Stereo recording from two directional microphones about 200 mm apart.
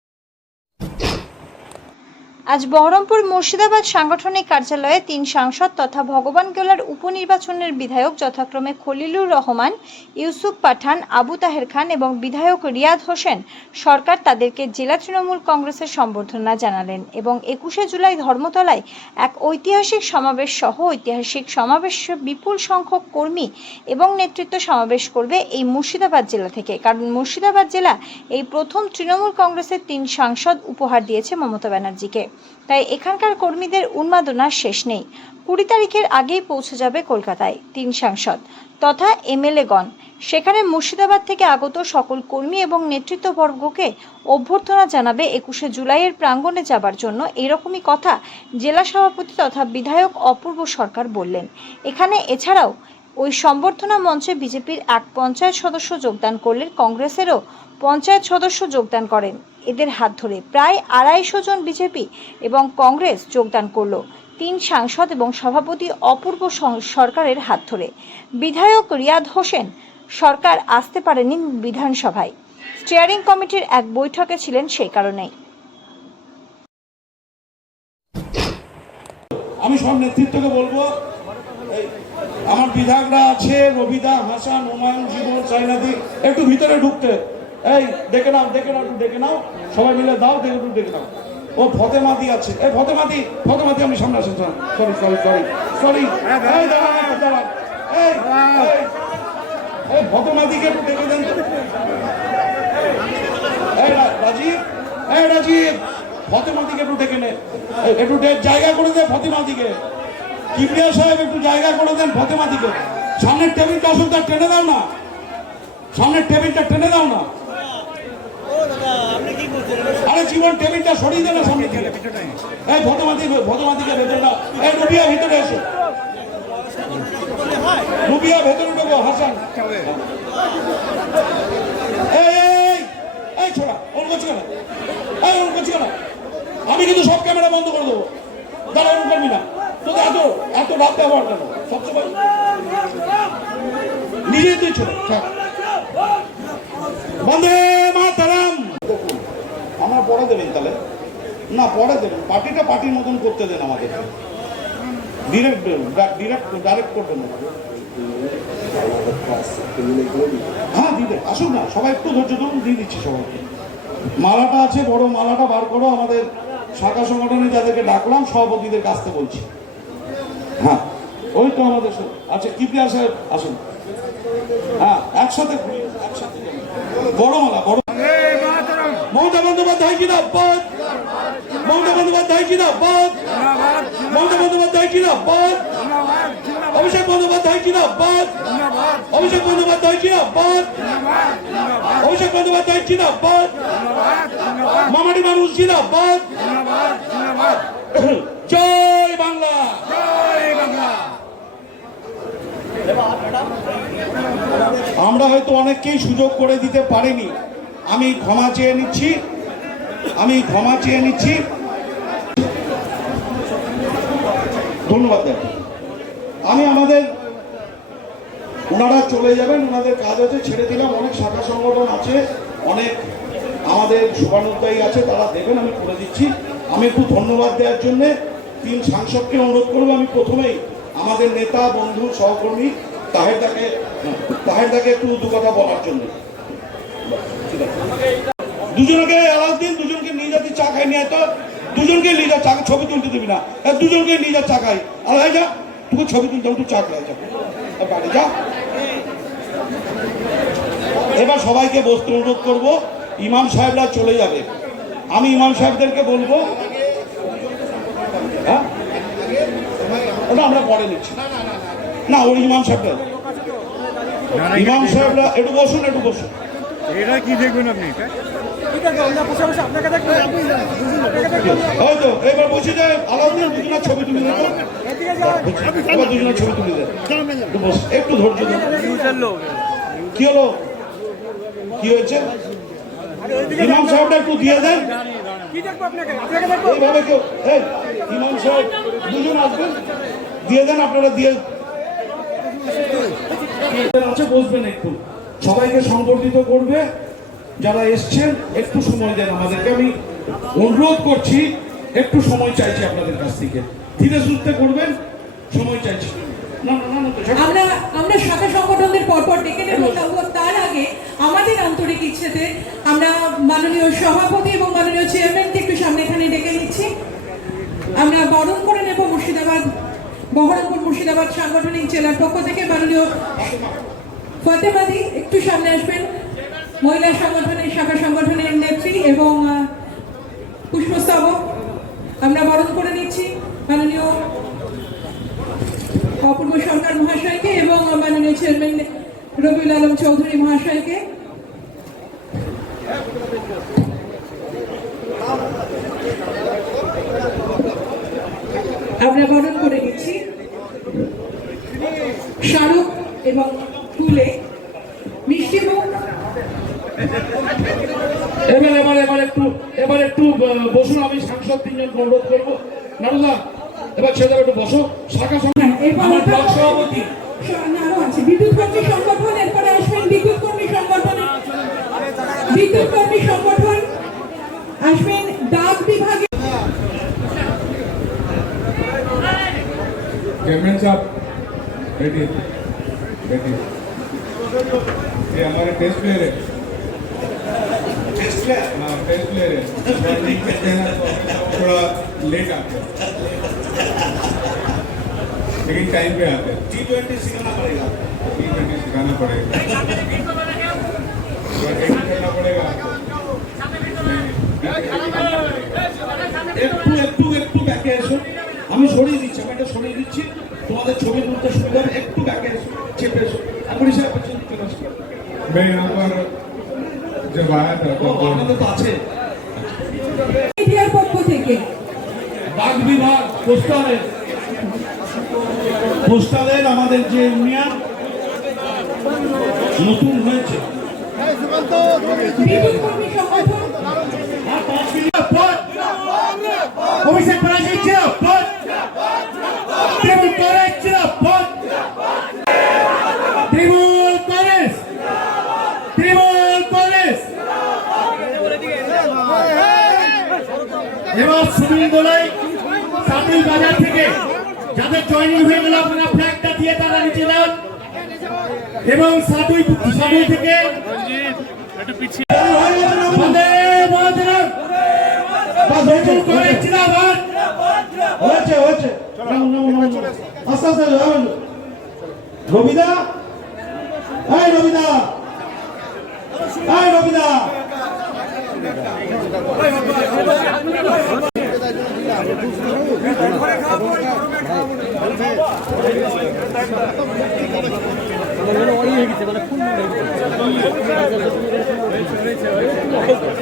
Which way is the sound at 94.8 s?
45° left (ahead or behind).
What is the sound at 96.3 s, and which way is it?
A man's voice, 45° left (ahead or behind).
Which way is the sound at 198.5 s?
45° left (ahead or behind).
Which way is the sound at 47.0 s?
Centre (ahead or behind).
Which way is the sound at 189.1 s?
45° left (ahead or behind).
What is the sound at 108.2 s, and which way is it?
A man's voice, 45° left (ahead or behind).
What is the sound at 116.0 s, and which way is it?
A man's voice, 45° left (ahead or behind).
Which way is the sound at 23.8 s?
Centre (ahead or behind).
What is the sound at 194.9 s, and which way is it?
A man's voice, 45° left (ahead or behind).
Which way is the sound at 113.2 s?
45° left (ahead or behind).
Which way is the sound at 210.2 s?
40° left (ahead or behind).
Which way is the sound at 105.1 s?
50° left (ahead or behind).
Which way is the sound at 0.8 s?
Centre (ahead or behind).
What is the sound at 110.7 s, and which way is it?
A man's voice, 40° left (ahead or behind).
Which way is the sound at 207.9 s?
40° left (ahead or behind).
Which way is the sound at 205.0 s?
45° left (ahead or behind).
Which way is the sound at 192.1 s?
45° left (ahead or behind).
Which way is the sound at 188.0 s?
45° left (ahead or behind).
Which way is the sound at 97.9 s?
50° left (ahead or behind).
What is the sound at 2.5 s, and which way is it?
A woman's voice, centre (ahead or behind).